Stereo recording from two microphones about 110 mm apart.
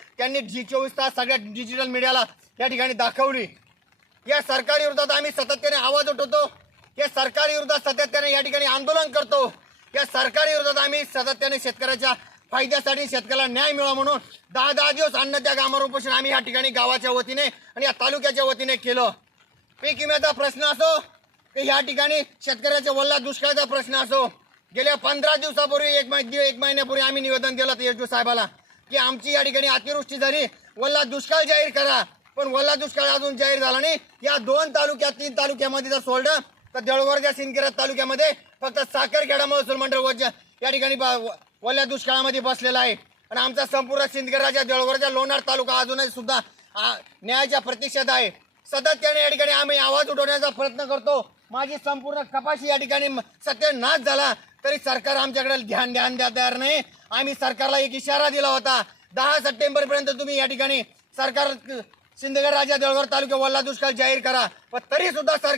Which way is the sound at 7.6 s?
30° right (ahead or behind).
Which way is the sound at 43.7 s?
30° right (ahead or behind).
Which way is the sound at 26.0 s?
40° right (ahead or behind).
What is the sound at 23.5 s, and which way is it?
Speech, 30° right (ahead or behind).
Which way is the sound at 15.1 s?
25° right (ahead or behind).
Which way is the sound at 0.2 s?
30° right (ahead or behind).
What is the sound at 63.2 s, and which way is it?
A man's voice, 20° right (ahead or behind).